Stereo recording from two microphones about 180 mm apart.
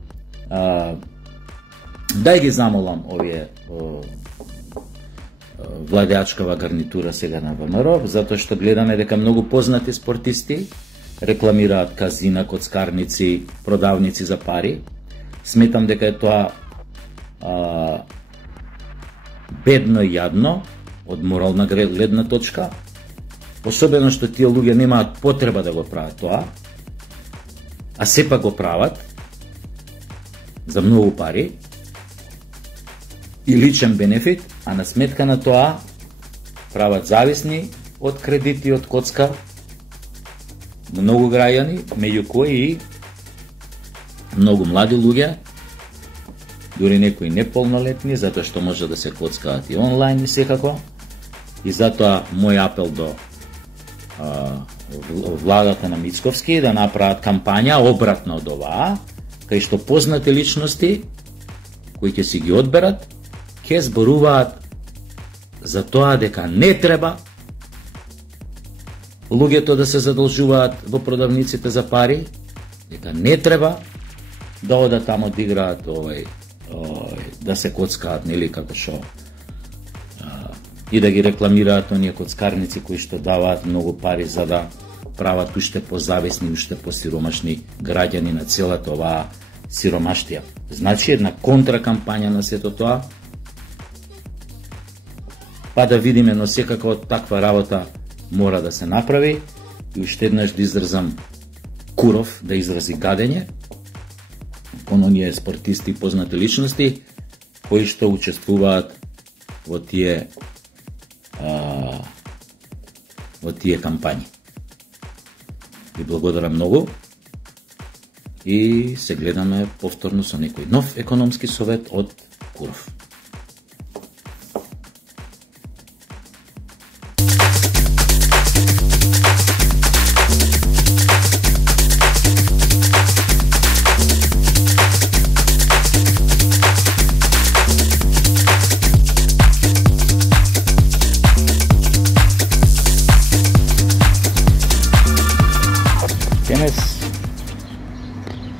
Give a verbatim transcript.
Да ги замолам овие владеачкава гарнитура сега на ВМРО, затоа што гледаме дека многу познати спортисти рекламираат казина, коцкарници, продавници за пари. Сметам дека е тоа а, бедно и јадно од морална гледна точка, особено што тие луѓе немаат потреба да го прават тоа, а сепак го прават за многу пари и личен бенефит, а на сметка на тоа прават зависни од кредити и од коцка многу граѓани, меѓу кои и многу млади луѓе, дури некои неполнолетни, затоа што може да се коцкаат и онлайн и секако. И затоа мој апел до а, владата на Мицковски да направат кампања обратно од оваа, кај што познати личности кои ќе си ги одберат, ќе зборуваат за тоа дека не треба луѓето да се задолжуваат во продавниците за пари, дека не треба да одат тамо да играат овој, овој да се коцкаат, нели како што и да ги рекламираат оние коцкарници кои што даваат многу пари за да прават уште позависни, уште посиромашни граѓани на целата оваа сиромаштија. Значи една контракампања на сето тоа, па да видиме, но секако таква работа мора да се направи. И уште еднаш да изразам куров, да изрази гадење кон оние спортисти и познати личности кои што учествуваат во тие а, во тие кампањи. Ви благодарам многу и се гледаме повторно со некој нов економски совет од Куров.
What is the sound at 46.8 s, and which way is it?
Speech, 10° left (ahead or behind).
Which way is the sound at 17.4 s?
15° left (ahead or behind).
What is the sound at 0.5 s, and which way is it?
Speech, 15° left (ahead or behind).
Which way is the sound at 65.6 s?
10° left (ahead or behind).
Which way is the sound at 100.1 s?
15° left (ahead or behind).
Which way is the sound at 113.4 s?
15° left (ahead or behind).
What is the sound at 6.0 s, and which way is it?
Speech, 10° left (ahead or behind).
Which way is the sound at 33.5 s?
10° left (ahead or behind).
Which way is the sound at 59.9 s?
15° left (ahead or behind).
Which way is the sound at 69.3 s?
15° left (ahead or behind).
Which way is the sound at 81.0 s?
10° left (ahead or behind).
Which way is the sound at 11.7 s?
10° left (ahead or behind).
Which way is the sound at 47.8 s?
10° left (ahead or behind).